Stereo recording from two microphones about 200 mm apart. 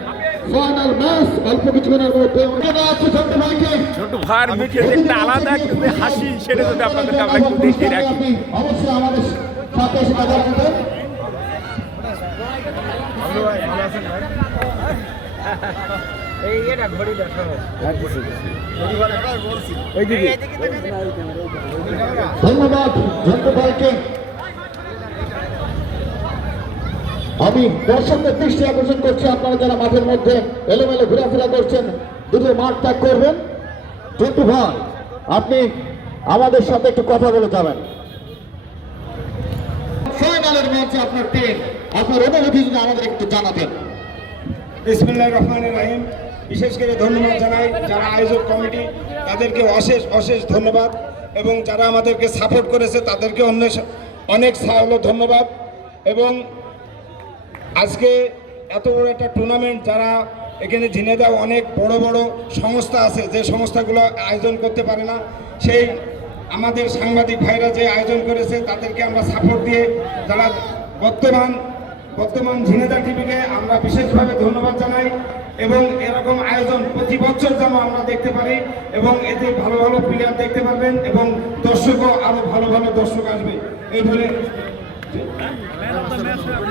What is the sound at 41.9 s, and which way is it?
Speech, 55° right (ahead or behind).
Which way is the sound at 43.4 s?
55° right (ahead or behind).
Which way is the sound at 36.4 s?
15° left (ahead or behind).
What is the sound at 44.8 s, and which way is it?
A man's voice, 55° right (ahead or behind).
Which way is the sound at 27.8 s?
50° left (ahead or behind).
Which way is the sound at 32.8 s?
55° left (ahead or behind).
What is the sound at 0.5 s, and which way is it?
A man's voice, 55° left (ahead or behind).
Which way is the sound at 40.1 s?
55° right (ahead or behind).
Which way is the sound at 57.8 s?
50° right (ahead or behind).